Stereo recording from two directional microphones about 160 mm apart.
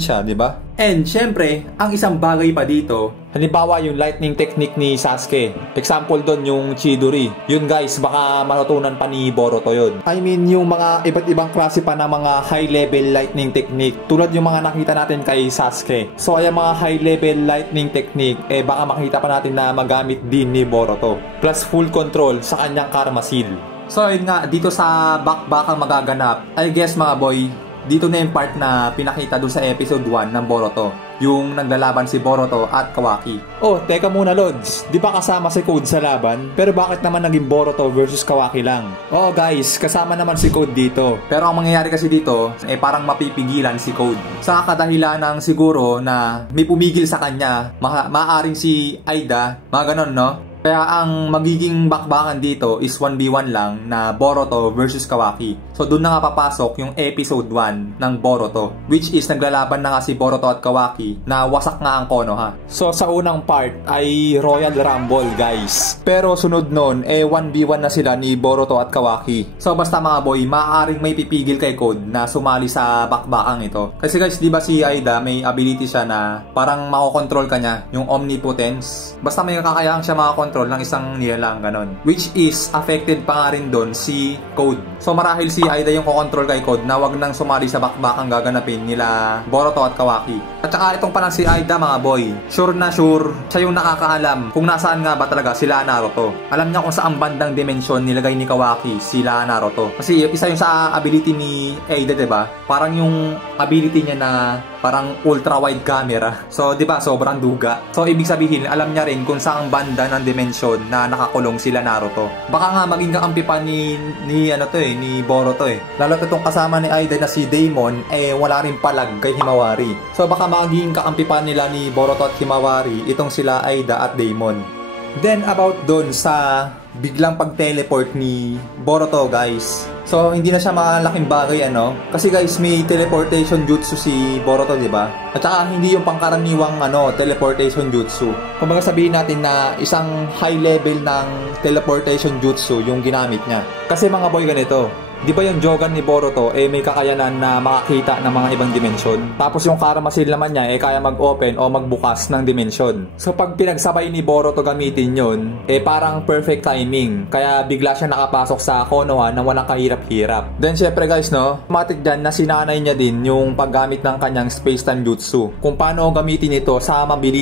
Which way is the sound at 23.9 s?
25° left (ahead or behind).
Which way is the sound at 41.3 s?
20° left (ahead or behind).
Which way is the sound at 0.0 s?
35° left (ahead or behind).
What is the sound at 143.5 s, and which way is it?
Speech, 40° left (ahead or behind).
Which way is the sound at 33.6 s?
45° left (ahead or behind).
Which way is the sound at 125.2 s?
40° left (ahead or behind).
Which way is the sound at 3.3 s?
45° left (ahead or behind).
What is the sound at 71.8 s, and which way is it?
Speech, 25° left (ahead or behind).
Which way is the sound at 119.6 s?
20° left (ahead or behind).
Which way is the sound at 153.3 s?
45° left (ahead or behind).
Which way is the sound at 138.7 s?
45° left (ahead or behind).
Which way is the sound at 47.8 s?
25° left (ahead or behind).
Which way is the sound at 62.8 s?
45° left (ahead or behind).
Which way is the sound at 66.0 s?
35° left (ahead or behind).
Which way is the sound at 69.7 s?
25° left (ahead or behind).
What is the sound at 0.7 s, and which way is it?
Speech, 15° left (ahead or behind).